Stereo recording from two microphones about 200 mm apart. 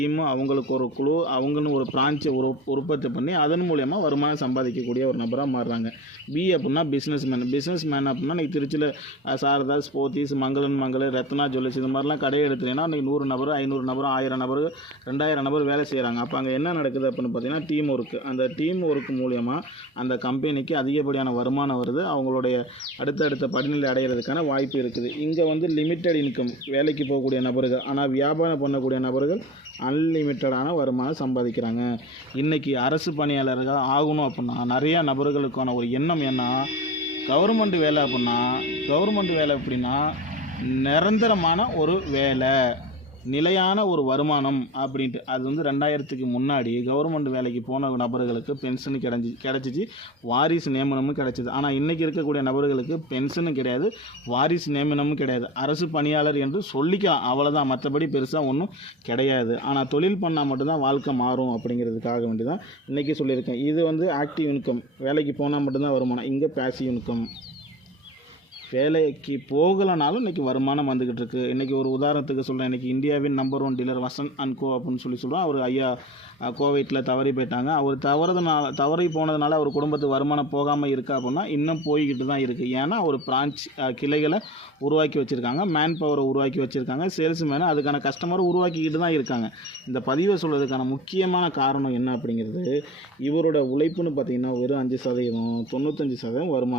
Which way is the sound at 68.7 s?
30° left (ahead or behind).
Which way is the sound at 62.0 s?
35° left (ahead or behind).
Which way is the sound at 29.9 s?
20° left (ahead or behind).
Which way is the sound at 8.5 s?
30° left (ahead or behind).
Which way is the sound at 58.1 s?
30° left (ahead or behind).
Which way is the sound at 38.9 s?
35° left (ahead or behind).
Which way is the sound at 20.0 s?
30° left (ahead or behind).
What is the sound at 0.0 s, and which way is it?
A man's voice, 40° left (ahead or behind).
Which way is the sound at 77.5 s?
30° left (ahead or behind).